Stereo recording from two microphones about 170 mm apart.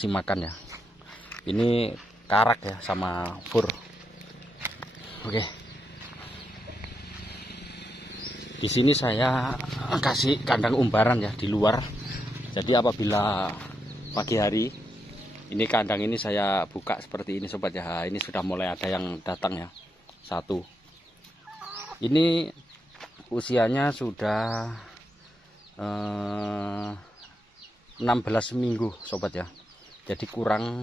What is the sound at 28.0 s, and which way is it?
Speech, 5° left (ahead or behind).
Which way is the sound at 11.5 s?
20° left (ahead or behind).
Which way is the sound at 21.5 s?
10° right (ahead or behind).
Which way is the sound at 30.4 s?
5° left (ahead or behind).